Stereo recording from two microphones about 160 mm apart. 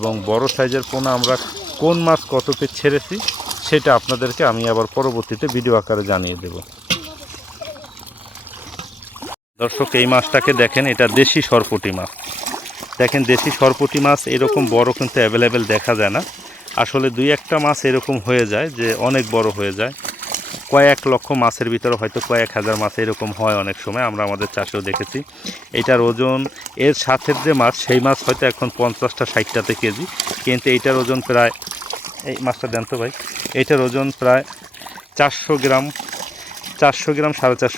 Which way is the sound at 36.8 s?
5° left (ahead or behind).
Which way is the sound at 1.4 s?
25° left (ahead or behind).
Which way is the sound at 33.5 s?
Centre (ahead or behind).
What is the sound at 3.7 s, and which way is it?
Speech, centre (ahead or behind).